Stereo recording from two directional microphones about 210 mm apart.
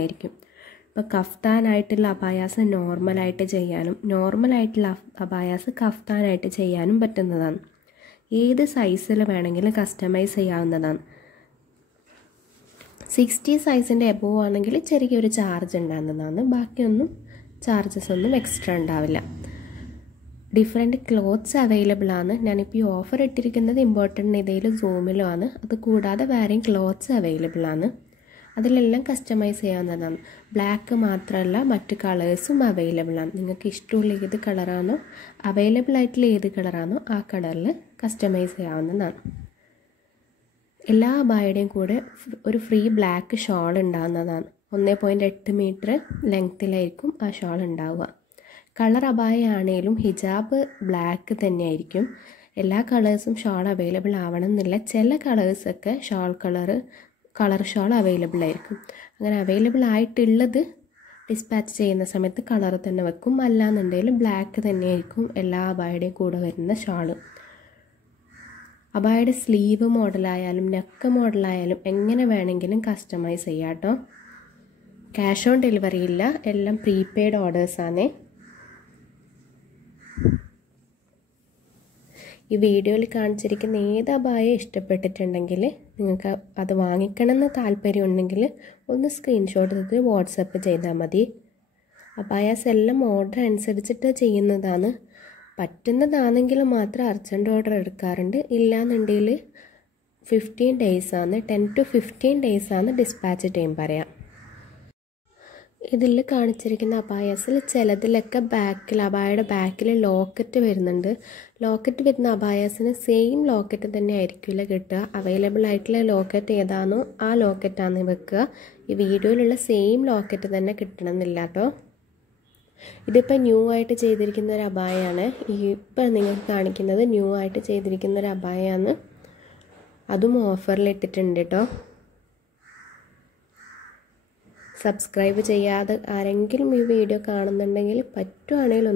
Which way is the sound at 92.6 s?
35° left (ahead or behind).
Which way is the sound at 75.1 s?
40° left (ahead or behind).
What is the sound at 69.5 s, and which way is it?
A woman's voice, 40° left (ahead or behind).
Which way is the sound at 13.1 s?
40° left (ahead or behind).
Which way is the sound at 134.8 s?
40° left (ahead or behind).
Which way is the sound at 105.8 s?
40° left (ahead or behind).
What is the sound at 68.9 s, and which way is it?
A woman's voice, 40° left (ahead or behind).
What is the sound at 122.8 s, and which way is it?
A woman's voice, 30° left (ahead or behind).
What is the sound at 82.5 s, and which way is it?
A woman's voice, 35° left (ahead or behind).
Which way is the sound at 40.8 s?
45° left (ahead or behind).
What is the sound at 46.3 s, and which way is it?
A woman's voice, 40° left (ahead or behind).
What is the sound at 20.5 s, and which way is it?
A woman's voice, 40° left (ahead or behind).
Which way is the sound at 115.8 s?
40° left (ahead or behind).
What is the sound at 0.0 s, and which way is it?
A woman's voice, 45° left (ahead or behind).